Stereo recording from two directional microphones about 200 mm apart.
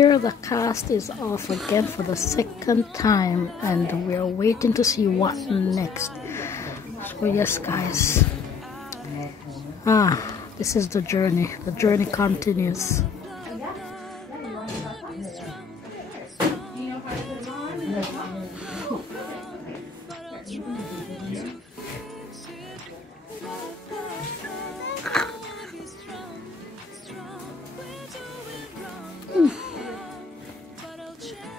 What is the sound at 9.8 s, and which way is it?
Speech, 15° left (ahead or behind).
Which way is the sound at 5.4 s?
Centre (ahead or behind).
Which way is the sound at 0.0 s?
20° left (ahead or behind).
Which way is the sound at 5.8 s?
15° left (ahead or behind).